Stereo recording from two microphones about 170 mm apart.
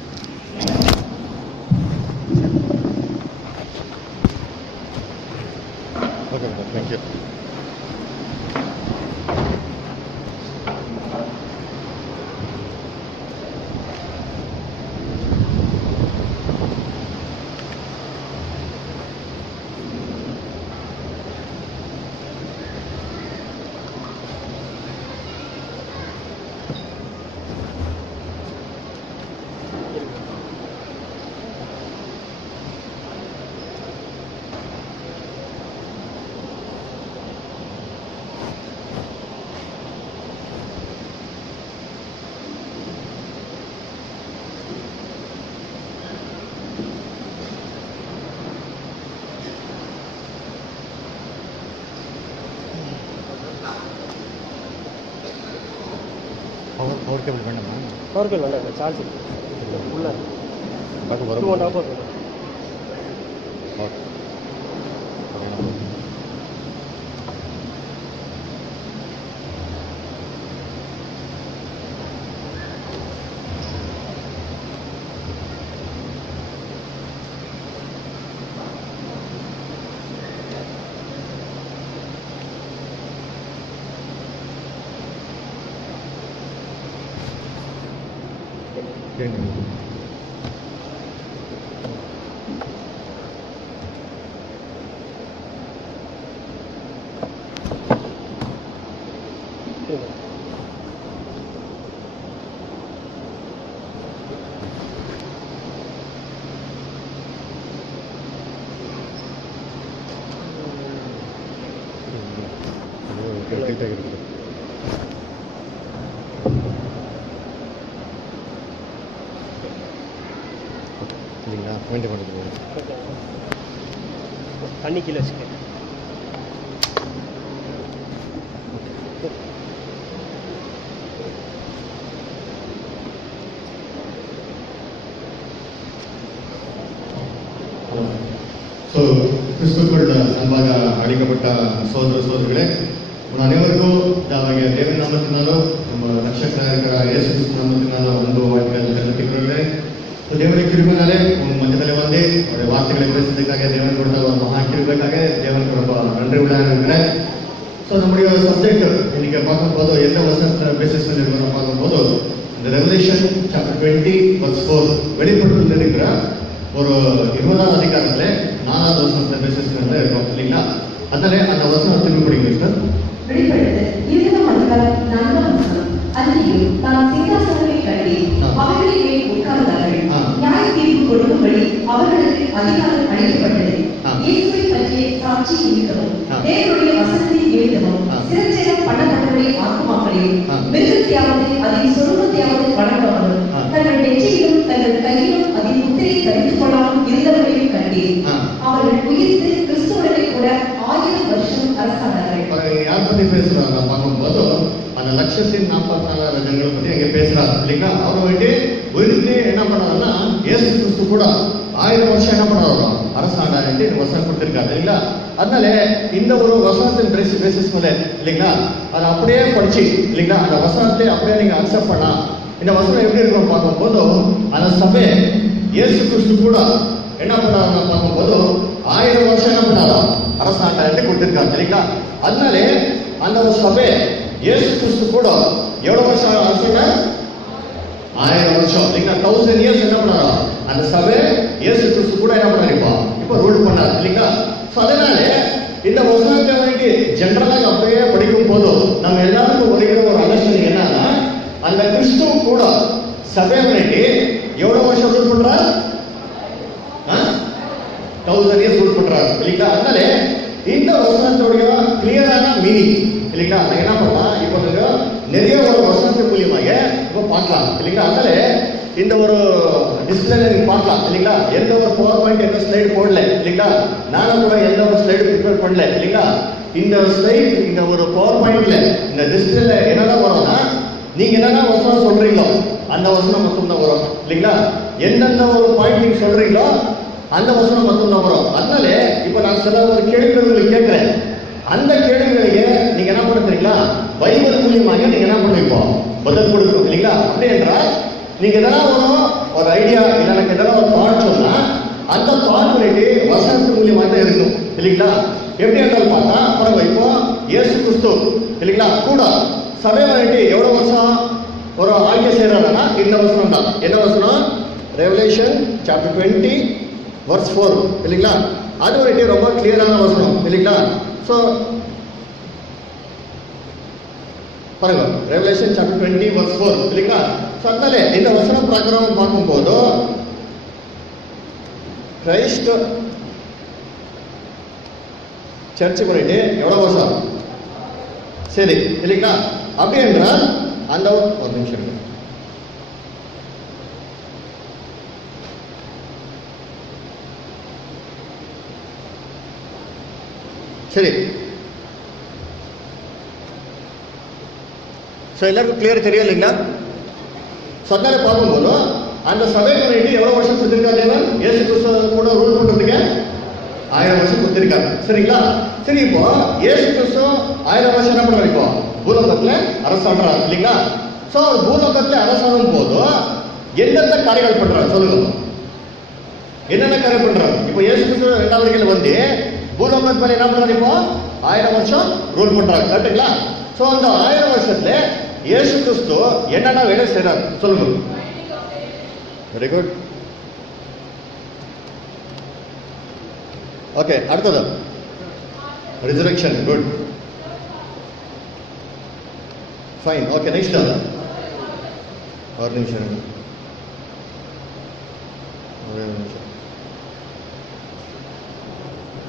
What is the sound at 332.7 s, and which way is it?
A man's voice, 50° right (ahead or behind).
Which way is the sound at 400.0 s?
50° right (ahead or behind).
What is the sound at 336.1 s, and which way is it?
A man's voice, 50° right (ahead or behind).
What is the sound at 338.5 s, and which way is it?
A man's voice, 45° right (ahead or behind).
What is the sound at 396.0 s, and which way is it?
A man's voice, 50° right (ahead or behind).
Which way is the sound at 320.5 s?
50° right (ahead or behind).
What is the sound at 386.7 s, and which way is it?
A man's voice, 45° right (ahead or behind).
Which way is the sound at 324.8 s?
50° right (ahead or behind).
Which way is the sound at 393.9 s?
45° right (ahead or behind).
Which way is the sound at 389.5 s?
50° right (ahead or behind).